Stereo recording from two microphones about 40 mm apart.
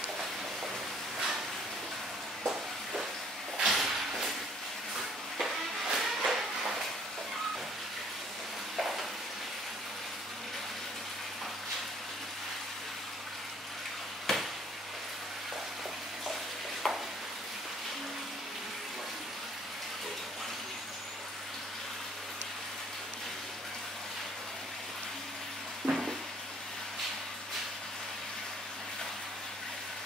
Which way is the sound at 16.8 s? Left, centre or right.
Centre.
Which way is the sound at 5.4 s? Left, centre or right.
Centre.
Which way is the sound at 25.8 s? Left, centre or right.
Centre.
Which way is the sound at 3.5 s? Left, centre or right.
Centre.